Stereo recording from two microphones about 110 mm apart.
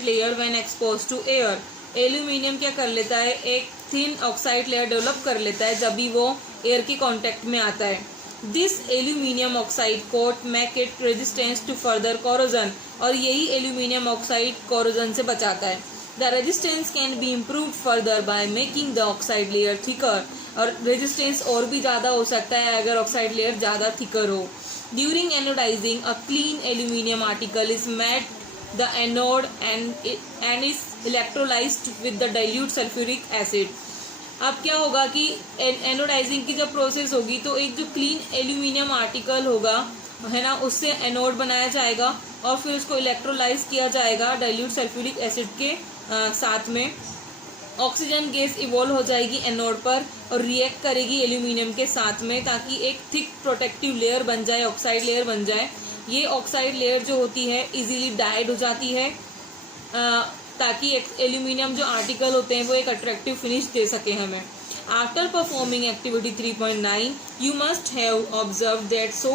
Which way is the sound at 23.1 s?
45° left (ahead or behind).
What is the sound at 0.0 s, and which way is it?
A woman's voice, 45° left (ahead or behind).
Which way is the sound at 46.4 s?
50° left (ahead or behind).